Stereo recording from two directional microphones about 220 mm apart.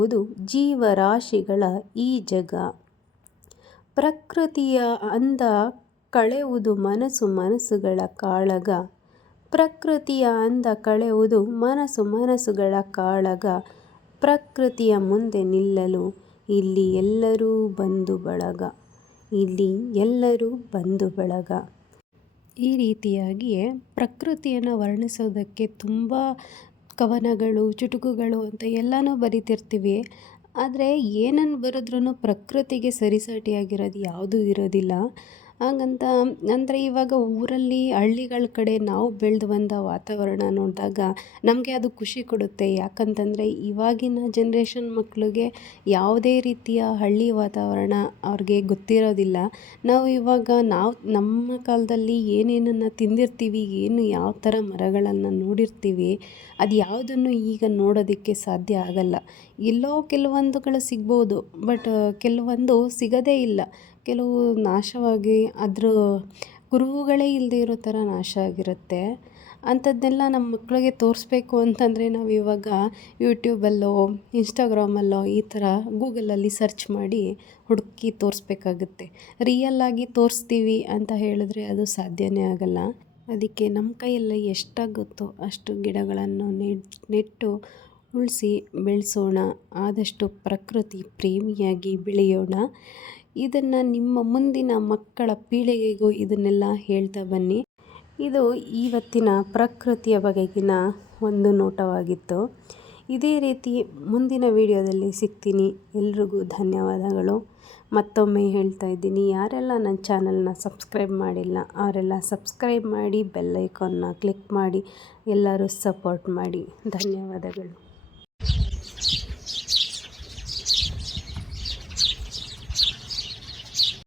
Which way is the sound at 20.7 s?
25° left (ahead or behind).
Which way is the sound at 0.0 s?
25° left (ahead or behind).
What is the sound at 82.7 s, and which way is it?
A woman's voice, 40° left (ahead or behind).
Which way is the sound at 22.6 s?
40° left (ahead or behind).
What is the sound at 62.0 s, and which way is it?
Speech, 35° left (ahead or behind).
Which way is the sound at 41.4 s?
35° left (ahead or behind).